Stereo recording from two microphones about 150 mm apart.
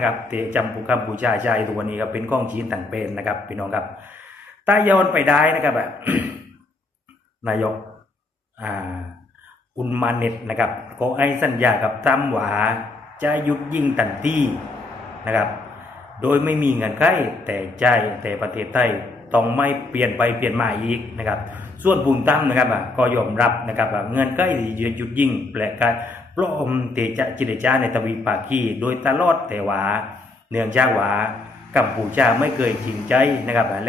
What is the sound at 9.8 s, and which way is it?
A man's voice, 10° right (ahead or behind).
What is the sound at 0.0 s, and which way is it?
Speech, 10° right (ahead or behind).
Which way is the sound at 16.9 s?
10° right (ahead or behind).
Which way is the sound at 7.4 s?
5° right (ahead or behind).